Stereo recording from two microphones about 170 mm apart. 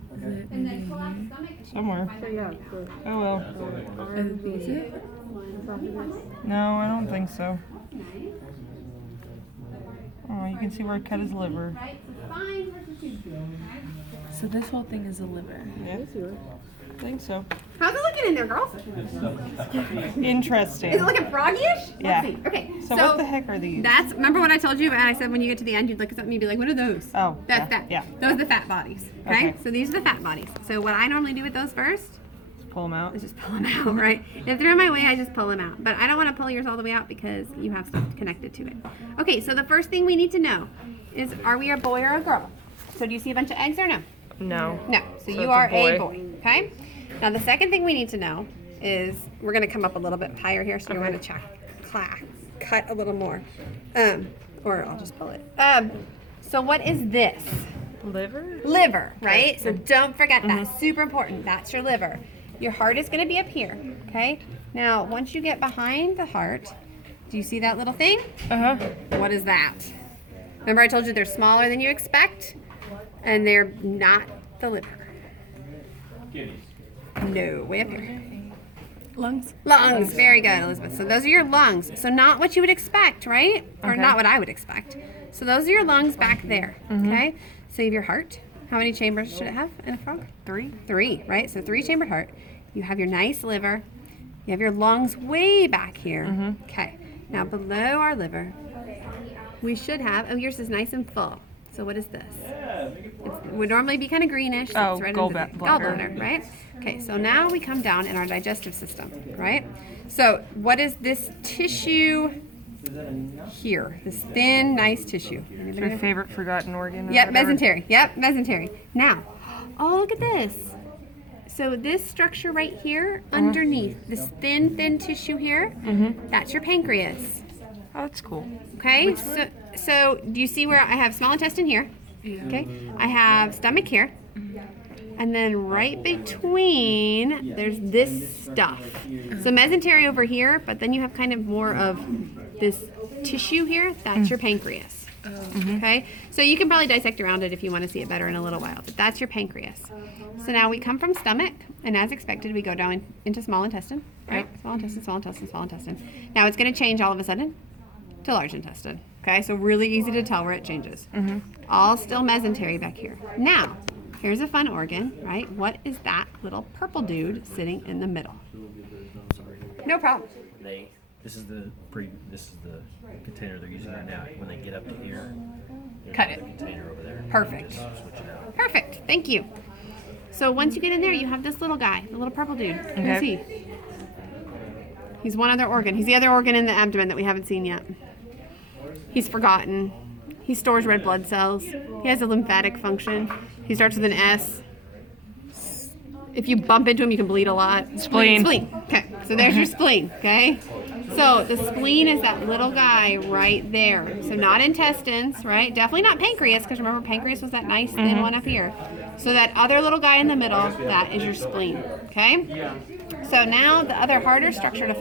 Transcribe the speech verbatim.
Okay. And then pull out the stomach. Somewhere. So yeah, so oh well. And is it? No, I don't think so. Oh, you can see where it cut his liver. So this whole thing is a liver. Yeah. I think so. How's it looking in there, girls? Interesting. Is it looking froggy-ish? Yeah. Let's see. Okay. So, so what the heck are these? That's, remember what I told you? And I said when you get to the end, you'd look at something and you'd be like, what are those? Oh, That's yeah, fat. Yeah. Those are the fat bodies. Okay? okay? So these are the fat bodies. So what I normally do with those first, just pull them out. Is just pull them out, right? If they're in my way, I just pull them out. But I don't want to pull yours all the way out because you have stuff connected to it. Okay, so the first thing we need to know is, are we a boy or a girl? So do you see a bunch of eggs or no? No. No. So, so you are a boy. a boy, okay? Now the second thing we need to know is, we're going to come up a little bit higher here, so okay. we're going to check, clack, cut a little more. Um, or I'll just pull it. Um, so what is this? Liver? Liver, right? Okay. So don't forget that. Mm-hmm. Super important. That's your liver. Your heart is going to be up here, okay? Now, once you get behind the heart, do you see that little thing? Uh-huh. What is that? Remember I told you they're smaller than you expect, and they're not the liver. No, way up here. Lungs? Lungs. Very good, Elizabeth. So those are your lungs. So not what you would expect, right? Or okay. not what I would expect. So those are your lungs back there, mm-hmm. okay? So you have your heart. How many chambers should it have in a frog? Three. Three, right? So three-chambered heart. You have your nice liver. You have your lungs way back here. Mm-hmm. Okay. Now below our liver, we should have, oh, yours is nice and full. So what is this? It would normally be kind of greenish. So oh, it's right gallbladder. Gallbladder, right? Okay, so now we come down in our digestive system, right? So what is this tissue here? This thin, nice tissue. It's your favorite forgotten organ? Yep, mesentery. Yep, mesentery. Now, oh, look at this. So this structure right here, uh-huh. underneath, this thin, thin tissue here, mm-hmm. that's your pancreas. Oh, that's cool. Okay, so so do you see where I have small intestine here? Yeah. Okay, I have stomach here, and then right between there's this stuff. So mesentery over here, but then you have kind of more of this tissue here. That's mm. your pancreas. Mm-hmm. Okay, so you can probably dissect around it if you want to see it better in a little while, but that's your pancreas. So now we come from stomach, and as expected, we go down into small intestine, right? Small intestine, small intestine, small intestine. Now it's going to change all of a sudden to large intestine. Okay, so really easy to tell where it changes. Mm-hmm. All still mesentery back here. Now, here's a fun organ, right? What is that little purple dude sitting in the middle? Sorry. No problem. They, this is the pre. This is the container they're using right now. When they get up to here, cut it. The container over there. Perfect. Just switch it out. Perfect. Thank you. So once you get in there, you have this little guy, the little purple dude. Okay. Who's he? He's one other organ. He's the other organ in the abdomen that we haven't seen yet. He's forgotten. He stores red blood cells. He has a lymphatic function. He starts with an S. If you bump into him, you can bleed a lot. Spleen. Spleen. Okay, so there's your spleen, okay? So the spleen is that little guy right there. So not intestines, right? Definitely not pancreas, because remember pancreas was that nice thin mm-hmm. one up here. So that other little guy in the middle, that is your spleen, okay? So now the other harder structure to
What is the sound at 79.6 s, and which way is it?
A woman's voice, 70° left (ahead or behind).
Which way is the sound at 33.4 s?
45° left (ahead or behind).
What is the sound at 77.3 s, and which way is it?
A woman's voice, 65° left (ahead or behind).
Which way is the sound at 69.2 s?
65° left (ahead or behind).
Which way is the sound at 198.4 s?
50° left (ahead or behind).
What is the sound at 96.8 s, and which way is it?
A woman's voice, 60° left (ahead or behind).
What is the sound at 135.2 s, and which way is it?
A woman's voice, 50° left (ahead or behind).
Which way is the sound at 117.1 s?
60° left (ahead or behind).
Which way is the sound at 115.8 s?
15° left (ahead or behind).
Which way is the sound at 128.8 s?
60° left (ahead or behind).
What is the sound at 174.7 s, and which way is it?
Speech, 15° left (ahead or behind).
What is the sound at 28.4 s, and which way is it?
A woman's voice, 55° left (ahead or behind).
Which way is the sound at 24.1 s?
60° left (ahead or behind).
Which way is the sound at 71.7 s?
55° left (ahead or behind).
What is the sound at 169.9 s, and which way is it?
A woman's voice, 60° left (ahead or behind).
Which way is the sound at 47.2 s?
45° left (ahead or behind).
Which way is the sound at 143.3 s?
45° left (ahead or behind).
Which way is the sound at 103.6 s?
60° left (ahead or behind).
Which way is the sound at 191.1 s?
50° left (ahead or behind).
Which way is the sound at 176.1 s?
60° left (ahead or behind).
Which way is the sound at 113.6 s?
60° left (ahead or behind).